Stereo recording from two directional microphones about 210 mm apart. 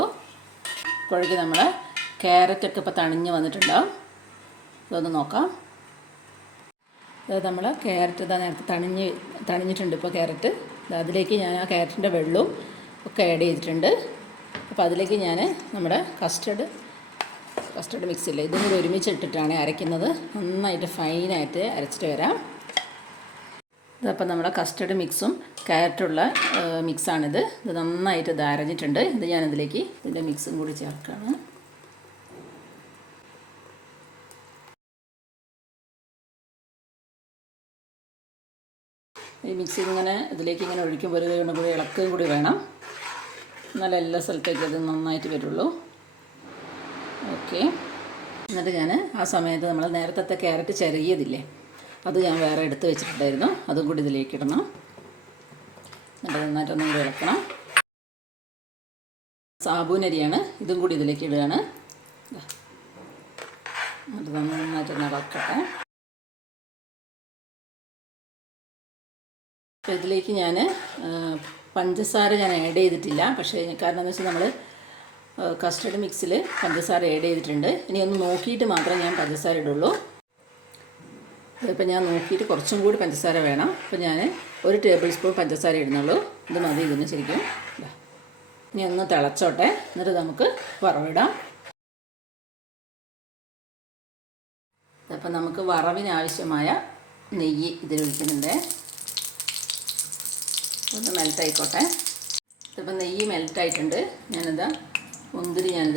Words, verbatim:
ഇപ്പോഴേക്ക് നമ്മൾ ക്യാരറ്റൊക്കെ ഇപ്പോൾ തണിഞ്ഞ് വന്നിട്ടുണ്ടാവും. ഇതൊന്ന് നോക്കാം. ഇത് നമ്മൾ ക്യാരറ്റ് ഇതാ നേരത്തെ തണിഞ്ഞ് തണിഞ്ഞിട്ടുണ്ട്. ഇപ്പോൾ ക്യാരറ്റ് അതിലേക്ക് ഞാൻ ആ ക്യാരറ്റിൻ്റെ വെള്ളവും ഒക്കെ ആഡ് ചെയ്തിട്ടുണ്ട്. അപ്പോൾ അതിലേക്ക് ഞാൻ നമ്മുടെ കസ്റ്റർഡ് കസ്റ്റർഡ് മിക്സില്ല ഇതും കൂടി ഒരുമിച്ച് ഇട്ടിട്ടാണ് അരയ്ക്കുന്നത്. നന്നായിട്ട് ഫൈനായിട്ട് അരച്ചിട്ട് വരാം. ഇതപ്പോൾ നമ്മുടെ കസ്റ്റർഡ് മിക്സും ക്യാരറ്റുള്ള മിക്സാണിത്. ഇത് നന്നായിട്ട് ഇത് അരഞ്ഞിട്ടുണ്ട്. ഇത് ഞാനിതിലേക്ക് ഇതിൻ്റെ മിക്സും കൂടി ചേർക്കുകയാണ്. ഈ മിക്സി ഇങ്ങനെ ഇതിലേക്ക് ഇങ്ങനെ ഒഴിക്കുമ്പോൾ ഒരു കൈ കൂടി ഇളക്കുകയും കൂടി വേണം. എന്നാലും എല്ലാ സ്ഥലത്തേക്കും ഇത് നന്നായിട്ട് വരുള്ളൂ. ഓക്കെ. എന്നിട്ട് ഞാൻ ആ സമയത്ത് നമ്മൾ നേരത്തെ ക്യാരറ്റ് ചെറിയതില്ലേ അത് ഞാൻ വേറെ എടുത്ത് വെച്ചിട്ടുണ്ടായിരുന്നു. അതും കൂടി ഇതിലേക്ക് ഇടണം. എന്നിട്ട് നന്നായിട്ടൊന്നും കൂടി ഇളക്കണം. സാബൂനരിയാണ്. ഇതും കൂടി ഇതിലേക്ക് ഇടുകയാണ്. എന്നിട്ട് നന്നായിട്ടൊന്ന് ഇളക്കട്ടെ. അപ്പോൾ ഇതിലേക്ക് ഞാൻ പഞ്ചസാര ഞാൻ ആഡ് ചെയ്തിട്ടില്ല. പക്ഷേ കാരണം എന്ന് വെച്ചാൽ നമ്മൾ കസ്റ്റർഡ് മിക്സിൽ പഞ്ചസാര ആഡ് ചെയ്തിട്ടുണ്ട്. ഇനി ഒന്ന് നോക്കിയിട്ട് മാത്രമേ ഞാൻ പഞ്ചസാര ഇടുള്ളൂ. ഇതിപ്പോൾ ഞാൻ നോക്കിയിട്ട് കുറച്ചും കൂടി പഞ്ചസാര വേണം. അപ്പോൾ ഞാൻ ഒരു ടേബിൾ സ്പൂൺ പഞ്ചസാര ഇടുന്നുള്ളൂ. ഇത് മതി ഇതിന് ശരിക്കും. ഇനി ഒന്ന് തിളച്ചോട്ടെ. എന്നിട്ട് നമുക്ക് വറവിടാം. അപ്പോൾ നമുക്ക് വറവിനാവശ്യമായ നെയ്യ് ഇതിലൊഴിക്കുന്നുണ്ട്. ഒന്ന് മെൽറ്റായിക്കോട്ടെ. ഇതിപ്പോൾ നെയ്യ് മെൽറ്റായിട്ടുണ്ട്. ഞാനിതാ മുന്തിരി ഞാനിത്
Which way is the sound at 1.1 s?
20° right (ahead or behind).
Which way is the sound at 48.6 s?
35° right (ahead or behind).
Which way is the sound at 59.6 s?
30° right (ahead or behind).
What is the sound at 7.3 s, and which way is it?
Speech, 25° left (ahead or behind).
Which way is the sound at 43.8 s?
25° right (ahead or behind).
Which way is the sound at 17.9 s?
30° left (ahead or behind).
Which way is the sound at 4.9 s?
20° right (ahead or behind).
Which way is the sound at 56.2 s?
30° right (ahead or behind).